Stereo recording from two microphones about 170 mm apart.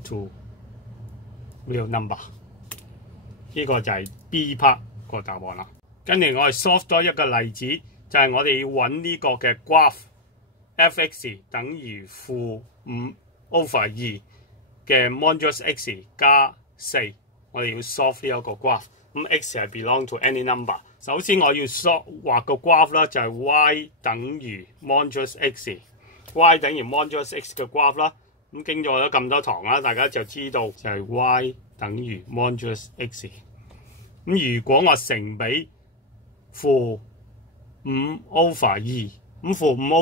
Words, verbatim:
to real number。呢個就係 B part 個答案啦。跟住我哋 solve 多一個例子，就係、是、我哋要揾呢個嘅 graph f(x) 等於負五 over 二嘅 modulus x 加四，我哋要 solve 呢一個 graph。咁 x 係 belong to any number。首先我要 solve 畫個 graph 啦，就係 y 等於 modulus x，y 等於 modulus x 嘅 graph 啦。咁經過咗咁多堂啦，大家就知道就係 y 等於 modulus x。咁如果我乘比負五 over 二，咁負五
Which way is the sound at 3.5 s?
45° left (ahead or behind).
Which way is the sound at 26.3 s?
40° left (ahead or behind).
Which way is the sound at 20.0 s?
45° left (ahead or behind).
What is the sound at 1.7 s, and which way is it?
Speech, 55° left (ahead or behind).